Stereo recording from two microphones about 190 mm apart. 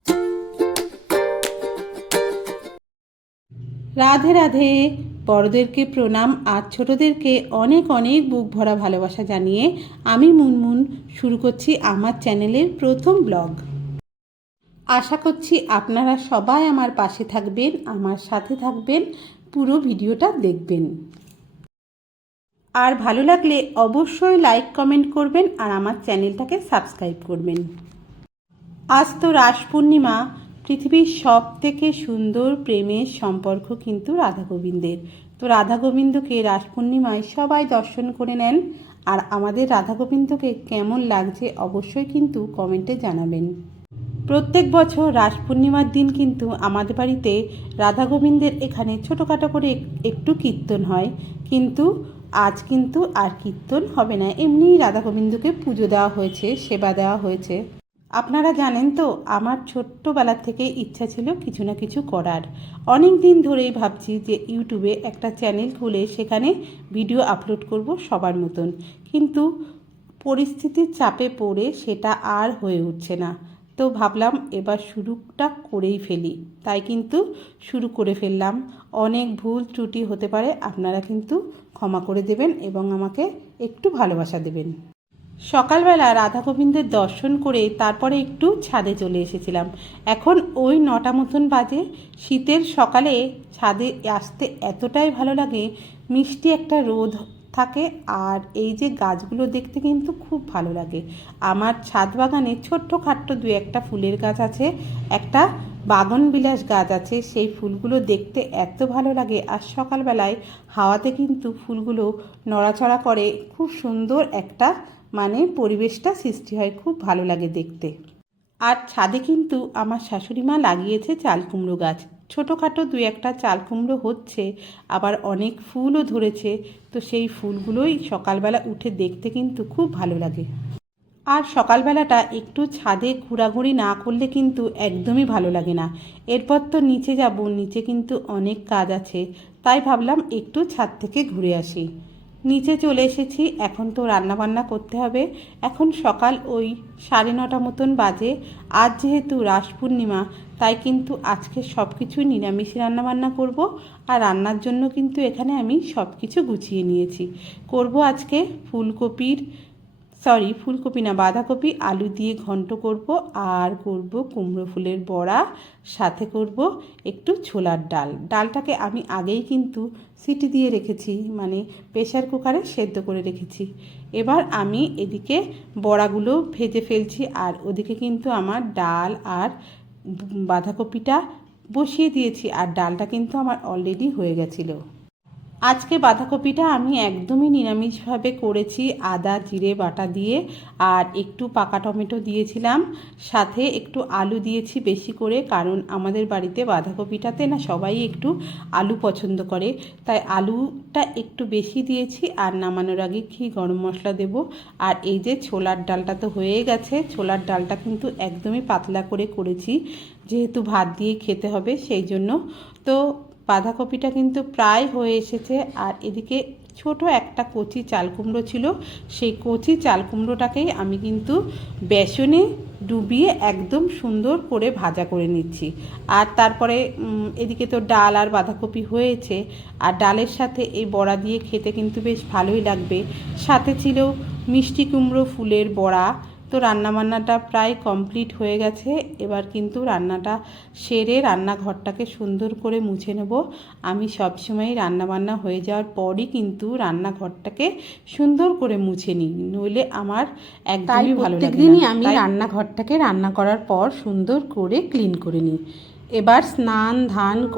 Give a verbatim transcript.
রাধে রাধে। বড়দেরকে প্রণাম আর ছোটদেরকে অনেক অনেক বুক ভরা ভালোবাসা জানিয়ে আমি মুনমুন শুরু করছি আমার চ্যানেলের প্রথম ব্লগ। আশা করছি আপনারা সবাই আমার পাশে থাকবেন, আমার সাথে থাকবেন, পুরো ভিডিওটা দেখবেন। আর ভালো লাগলে অবশ্যই লাইক কমেন্ট করবেন আর আমার চ্যানেলটাকে সাবস্ক্রাইব করবেন। আজ তো রাস পূর্ণিমা। পৃথিবীর সব থেকে সুন্দর প্রেমের সম্পর্ক কিন্তু রাধা গোবিন্দের। তো রাধা গোবিন্দকে রাস পূর্ণিমায় সবাই দর্শন করে নেন। আর আমাদের রাধা গোবিন্দকে কেমন লাগছে অবশ্যই কিন্তু কমেন্টে জানাবেন। প্রত্যেক বছর রাস পূর্ণিমার দিন কিন্তু আমাদের বাড়িতে রাধা গোবিন্দের এখানে ছোটোখাটো করে একটু কীর্তন হয়, কিন্তু আজ কিন্তু আর কীর্তন হবে না, এমনি রাধা গোবিন্দকে পুজো দেওয়া হয়েছে, সেবা দেওয়া হয়েছে। আপনারা জানেন তো আমার ছোট্টবেলার থেকে ইচ্ছা ছিল কিছু না কিছু করার। অনেক দিন ধরেই ভাবছি যে ইউটিউবে একটা চ্যানেল খুলে সেখানে ভিডিও আপলোড করব সবার মতন, কিন্তু পরিস্থিতির চাপে পড়ে সেটা আর হয়ে উঠছে না। তো ভাবলাম এবার শুরুটা করেই ফেলি, তাই কিন্তু শুরু করে ফেললাম। অনেক ভুল ত্রুটি হতে পারে, আপনারা কিন্তু ক্ষমা করে দেবেন এবং আমাকে একটু ভালোবাসা দেবেন। সকালবেলা রাধা গোবিন্দের দর্শন করে তারপরে একটু ছাদে চলে এসেছিলাম। এখন ওই নটা মতন বাজে। শীতের সকালে ছাদে আসতে এতটাই ভালো লাগে, মিষ্টি একটা রোদ থাকে আর এই যে গাছগুলো দেখতে কিন্তু খুব ভালো লাগে। আমার ছাদ বাগানে ছোট্ট খাট্ট দু একটা ফুলের গাছ আছে, একটা বাগানবিলাস গাছ আছে। সেই ফুলগুলো দেখতে এত ভালো লাগে আর সকালবেলায় হাওয়াতে কিন্তু ফুলগুলো নড়াচড়া করে, খুব সুন্দর একটা মানে পরিবেশটা সৃষ্টি হয়, খুব ভালো লাগে দেখতে। আর ছাদে কিন্তু আমার শাশুড়ি মা লাগিয়েছে চাল কুমড়ো গাছ। ছোটোখাটো দু একটা চাল কুমড়ো হচ্ছে, আবার অনেক ফুলও ধরেছে। তো সেই ফুলগুলোই সকালবেলা উঠে দেখতে কিন্তু খুব ভালো লাগে। আর সকালবেলাটা একটু ছাদে ঘোরাঘুরি না করলে কিন্তু একদমই ভালো লাগে না। এরপর তো নিচে যাব, নিচে কিন্তু অনেক কাজ আছে, তাই ভাবলাম একটু ছাদ থেকে ঘুরে আসি। নিচে চলে এসেছি। এখন তো রান্নাবান্না করতে হবে। এখন সকাল ওই সাড়ে নটা মতন বাজে। আজ যেহেতু রাস পূর্ণিমা, তাই কিন্তু আজকে সব কিছুই নিরামিষ রান্নাবান্না করব। আর রান্নার জন্য কিন্তু এখানে আমি সব কিছু গুছিয়ে নিয়েছি। করব আজকে ফুলকপির সরি ফুলকপি না বাঁধাকপি আলু দিয়ে ঘন্ট করব, আর করব কুমড়ো ফুলের বড়া, সাথে করব একটু ছোলার ডাল। ডালটাকে আমি আগেই কিন্তু সিটি দিয়ে রেখেছি, মানে প্রেশার কুকারে সেদ্ধ করে রেখেছি। এবার আমি এদিকে বড়াগুলো ভেজে ফেলছি, আর ওদিকে কিন্তু আমার ডাল আর বাঁধাকপিটা বসিয়ে দিয়েছি। আর ডালটা কিন্তু আমার অলরেডি হয়ে গেছিলো। আজকে বাঁধাকপিটা আমি একদমই নিরামিষভাবে করেছি, আদা জিরে বাটা দিয়ে, আর একটু পাকা টমেটো দিয়েছিলাম, সাথে একটু আলু দিয়েছি বেশি করে, কারণ আমাদের বাড়িতে বাঁধাকপিটাতে না সবাই একটু আলু পছন্দ করে, তাই আলুটা একটু বেশি দিয়েছি। আর নামানোর আগে ঘি গরম মশলা দেব। আর এই যে ছোলার ডালটা তো হয়ে গেছে। ছোলার ডালটা কিন্তু একদমই পাতলা করে করেছি, যেহেতু ভাত দিয়ে খেতে হবে সেই জন্য। তো বাঁধাকপিটা কিন্তু প্রায় হয়ে এসেছে। আর এদিকে ছোট একটা কচি চাল কুমড়ো ছিল, সেই কচি চাল কুমড়োটাকেই আমি কিন্তু বেসনে ডুবিয়ে একদম সুন্দর করে ভাজা করে নিচ্ছি। আর তারপরে এদিকে তো ডাল আর বাঁধাকপি হয়েছে, আর ডালের সাথে এই বড়া দিয়ে খেতে কিন্তু বেশ ভালোই লাগবে। সাথে ছিল মিষ্টি কুমড়ো ফুলের বড়া। তো রান্নাবান্নাটা প্রায় কমপ্লিট হয়ে গেছে। এবার কিন্তু রান্নাটা সেরে রান্নাঘরটাকে সুন্দর করে মুছে নেব। আমি সবসময় রান্নাবান্না হয়ে যাওয়ার পরই কিন্তু রান্নাঘরটাকে সুন্দর করে মুছে নিই, নইলে আমার একদমই ভালো লাগে না। প্রত্যেকদিনই আমি রান্নাঘরটাকে রান্না করার পর সুন্দর করে ক্লিন করে নিই। এবার স্নান ধান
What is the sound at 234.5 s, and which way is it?
A woman's voice, 5° right (ahead or behind).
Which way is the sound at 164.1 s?
5° right (ahead or behind).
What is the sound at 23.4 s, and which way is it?
A woman's voice, 10° right (ahead or behind).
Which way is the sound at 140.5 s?
10° right (ahead or behind).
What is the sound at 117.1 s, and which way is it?
A woman's voice, 15° right (ahead or behind).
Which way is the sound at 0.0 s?
Centre (ahead or behind).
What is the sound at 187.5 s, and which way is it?
A woman's voice, 10° right (ahead or behind).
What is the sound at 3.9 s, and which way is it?
Speech, 30° right (ahead or behind).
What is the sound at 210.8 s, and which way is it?
A woman's voice, 10° right (ahead or behind).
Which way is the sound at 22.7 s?
15° right (ahead or behind).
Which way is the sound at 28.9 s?
10° right (ahead or behind).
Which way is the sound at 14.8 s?
25° right (ahead or behind).